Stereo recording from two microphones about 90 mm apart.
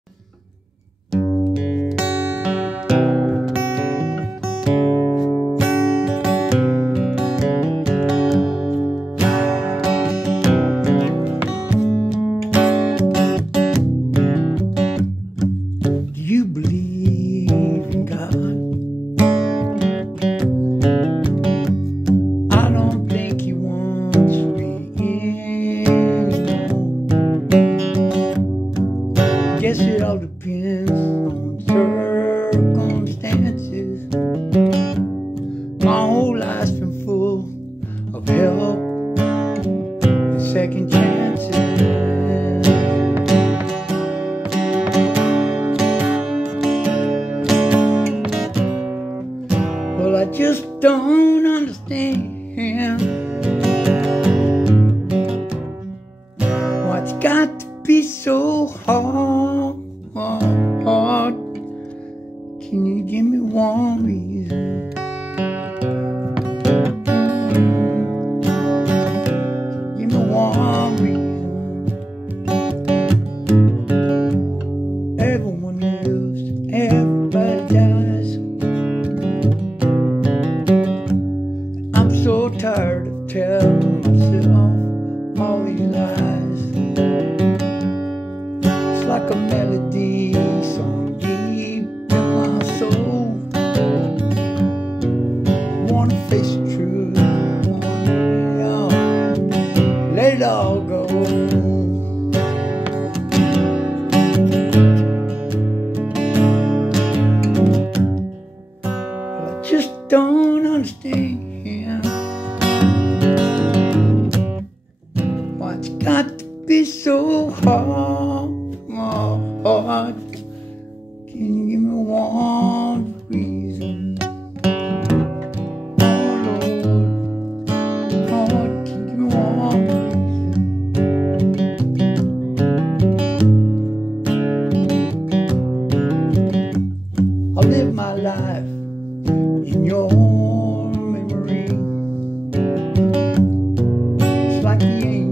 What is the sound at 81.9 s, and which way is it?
Music, 25° left (ahead or behind).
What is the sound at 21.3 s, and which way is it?
Music, 5° right (ahead or behind).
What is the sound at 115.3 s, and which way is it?
Music, 5° left (ahead or behind).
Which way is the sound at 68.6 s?
5° right (ahead or behind).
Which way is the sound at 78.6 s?
15° right (ahead or behind).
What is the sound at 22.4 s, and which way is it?
Music, 20° left (ahead or behind).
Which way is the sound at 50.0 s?
15° left (ahead or behind).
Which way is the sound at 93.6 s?
10° right (ahead or behind).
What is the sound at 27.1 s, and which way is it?
Music, 80° right.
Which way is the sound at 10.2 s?
Centre (ahead or behind).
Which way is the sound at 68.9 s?
15° right (ahead or behind).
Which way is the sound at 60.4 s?
20° right (ahead or behind).